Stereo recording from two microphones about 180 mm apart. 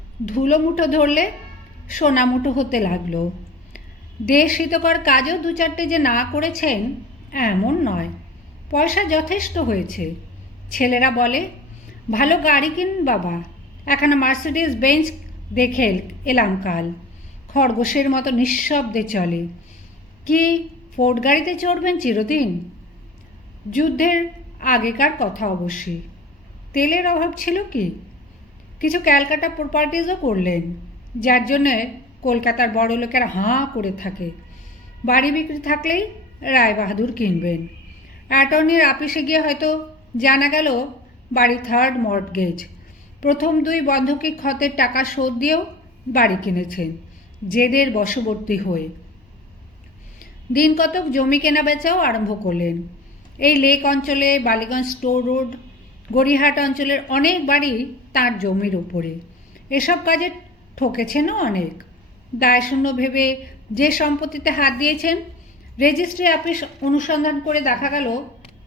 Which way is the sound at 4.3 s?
50° left (ahead or behind).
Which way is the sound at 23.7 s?
45° left (ahead or behind).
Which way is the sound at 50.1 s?
55° left (ahead or behind).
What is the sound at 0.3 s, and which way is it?
A woman's voice, 45° left (ahead or behind).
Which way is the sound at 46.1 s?
50° left (ahead or behind).